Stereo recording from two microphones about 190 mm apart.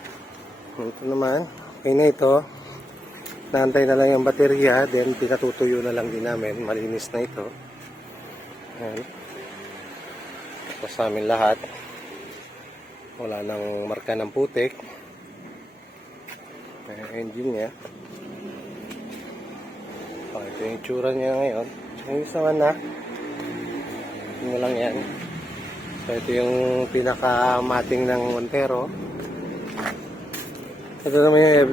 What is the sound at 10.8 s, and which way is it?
A man's voice, centre (ahead or behind).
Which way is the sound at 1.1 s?
15° left (ahead or behind).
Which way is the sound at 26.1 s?
Centre (ahead or behind).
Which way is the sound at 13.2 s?
10° left (ahead or behind).